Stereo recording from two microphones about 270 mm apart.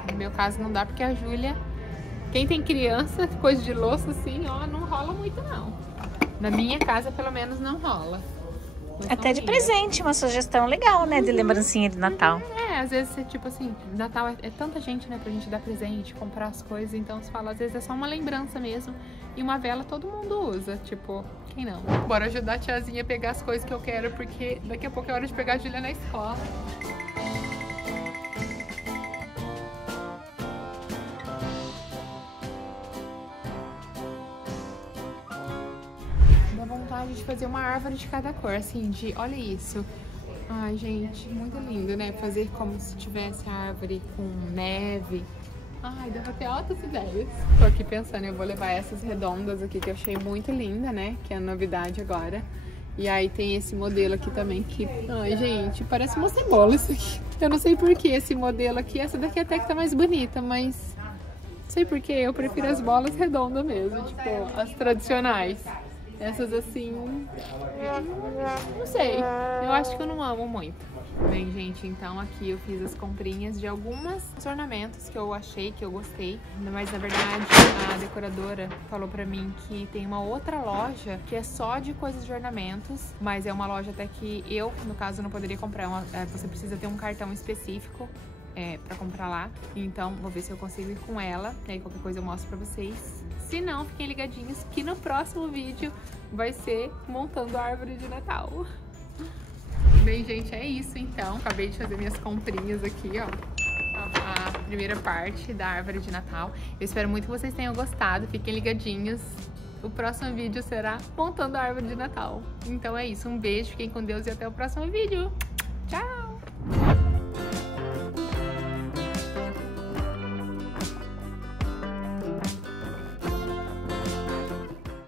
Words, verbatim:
No meu caso não dá porque a Júlia, quem tem criança, coisa de louça assim, ó, não rola muito não. Na minha casa pelo menos não rola. Até de presente, uma sugestão legal, né? Uhum. De lembrancinha de Natal. É, às vezes, tipo assim, Natal é, é tanta gente, né? Pra gente dar presente, comprar as coisas. Então, você fala, às vezes é só uma lembrança mesmo. E uma vela todo mundo usa, tipo, quem não? Bora ajudar a tiazinha a pegar as coisas que eu quero, porque daqui a pouco é hora de pegar a Júlia na escola. De fazer uma árvore de cada cor, assim, de, olha isso. Ai, gente, muito lindo, né? Fazer como se tivesse a árvore com neve. Ai, dá pra ter altas ideias. Tô aqui pensando, eu vou levar essas redondas aqui que eu achei muito linda, né? Que é a novidade agora. E aí tem esse modelo aqui também que... Ai, gente, parece uma cebola isso aqui. Eu não sei por que esse modelo aqui, essa daqui até que tá mais bonita, mas... Não sei por que eu prefiro as bolas redondas mesmo, tipo, as tradicionais. Essas assim, não sei, eu acho que eu não amo muito. Bem, gente, então aqui eu fiz as comprinhas de alguns ornamentos que eu achei, que eu gostei. Mas na verdade a decoradora falou pra mim que tem uma outra loja que é só de coisas de ornamentos. Mas é uma loja até que eu, no caso, não poderia comprar. Uma, é, você precisa ter um cartão específico. É, pra comprar lá, então vou ver se eu consigo ir com ela, e aí qualquer coisa eu mostro pra vocês. Se não, fiquem ligadinhos que no próximo vídeo vai ser montando a árvore de Natal. Bem, gente, é isso então. Acabei de fazer minhas comprinhas aqui, ó. A, a primeira parte da árvore de Natal. Eu espero muito que vocês tenham gostado, fiquem ligadinhos. O próximo vídeo será montando a árvore de Natal. Então é isso, um beijo, fiquem com Deus e até o próximo vídeo. Tchau!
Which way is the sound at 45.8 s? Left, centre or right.
Centre.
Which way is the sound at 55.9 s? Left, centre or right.
Right.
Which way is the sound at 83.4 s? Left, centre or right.
Centre.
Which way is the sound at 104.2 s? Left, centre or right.
Centre.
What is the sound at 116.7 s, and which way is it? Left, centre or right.
Music, centre.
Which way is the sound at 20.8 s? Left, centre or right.
Centre.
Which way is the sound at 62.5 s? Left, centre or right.
Centre.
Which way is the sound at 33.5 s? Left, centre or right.
Centre.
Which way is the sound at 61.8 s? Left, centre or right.
Centre.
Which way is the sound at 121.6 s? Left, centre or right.
Centre.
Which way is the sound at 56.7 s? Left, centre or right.
Centre.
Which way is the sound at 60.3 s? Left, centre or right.
Centre.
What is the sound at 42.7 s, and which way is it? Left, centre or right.
A woman's voice, left.